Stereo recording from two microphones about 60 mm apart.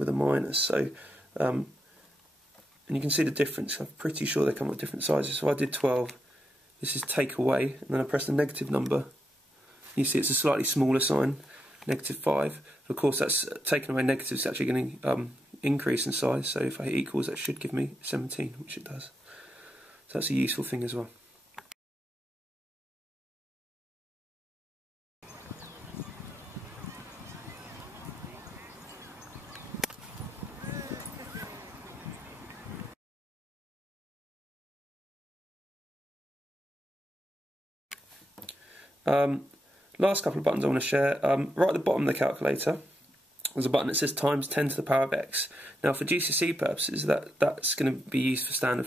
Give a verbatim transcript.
with a minus. So, um, and you can see the difference. I'm pretty sure they come with different sizes. So I did twelve. This is take away, and then I press the negative number. You see it's a slightly smaller sign, negative five. Of course, that's taken away negative. It's actually going to um, increase in size. So if I hit equals, that should give me seventeen, which it does. So that's a useful thing as well. Um, last couple of buttons I want to share. Um, right at the bottom of the calculator there's a button that says times ten to the power of x. Now for G C S E purposes that, that's going to be used for standard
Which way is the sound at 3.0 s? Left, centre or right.
Right.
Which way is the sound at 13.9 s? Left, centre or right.
Centre.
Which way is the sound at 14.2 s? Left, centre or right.
Right.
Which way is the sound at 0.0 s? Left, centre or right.
Right.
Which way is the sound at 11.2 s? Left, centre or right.
Centre.